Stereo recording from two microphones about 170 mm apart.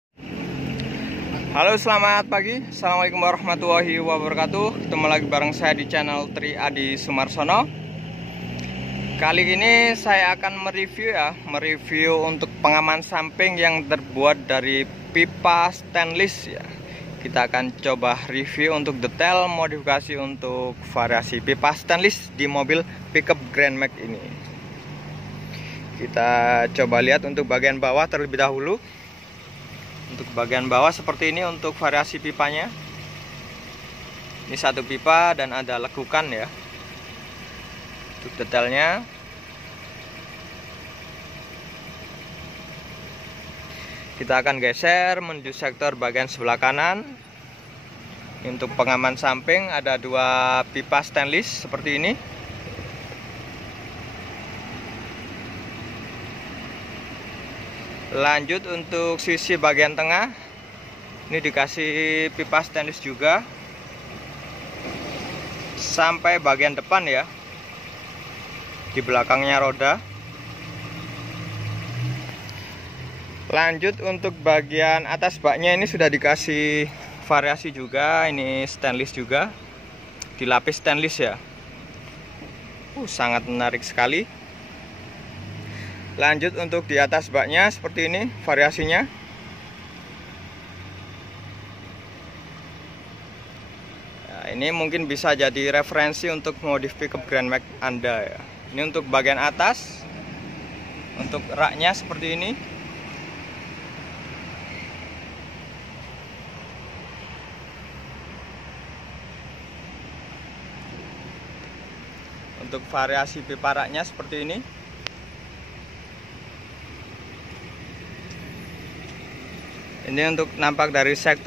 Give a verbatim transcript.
Halo, selamat pagi. Assalamualaikum warahmatullahi wabarakatuh. Ketemu lagi bareng saya di channel Tri Adi Sumarsono. Kali ini saya akan mereview ya, mereview untuk pengaman samping yang terbuat dari pipa stainless ya. Kita akan coba review untuk detail modifikasi untuk variasi pipa stainless di mobil pickup Grand Max ini. Kita coba lihat untuk bagian bawah terlebih dahulu. Untuk bagian bawah seperti ini untuk variasi pipanya. Ini satu pipa dan ada lekukan ya. Untuk detailnya. Kita akan geser menuju sektor bagian sebelah kanan. Untuk pengaman samping ada dua pipa stainless seperti ini. Lanjut untuk sisi bagian tengah, ini dikasih pipa stainless juga sampai bagian depan ya, di belakangnya roda. Lanjut untuk bagian atas baknya, ini sudah dikasih variasi juga, ini stainless juga, dilapis stainless ya. Uh, sangat menarik sekali. Lanjut untuk di atas baknya seperti ini variasinya. Nah, ini mungkin bisa jadi referensi untuk modif pickup Grand Max Anda ya. Ini untuk bagian atas. Untuk raknya seperti ini. Untuk variasi pipa raknya seperti ini. Ini untuk nampak dari sektor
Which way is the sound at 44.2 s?
5° right (ahead or behind).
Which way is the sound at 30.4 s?
Centre (ahead or behind).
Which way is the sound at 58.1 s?
Centre (ahead or behind).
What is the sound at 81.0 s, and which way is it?
Speech, 5° left (ahead or behind).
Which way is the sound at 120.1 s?
Centre (ahead or behind).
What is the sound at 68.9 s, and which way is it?
Speech, centre (ahead or behind).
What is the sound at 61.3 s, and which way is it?
Speech, centre (ahead or behind).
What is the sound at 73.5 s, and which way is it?
Speech, 5° right (ahead or behind).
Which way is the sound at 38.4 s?
5° left (ahead or behind).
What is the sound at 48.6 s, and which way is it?
Speech, centre (ahead or behind).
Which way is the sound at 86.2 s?
Centre (ahead or behind).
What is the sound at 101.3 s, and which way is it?
Speech, 5° left (ahead or behind).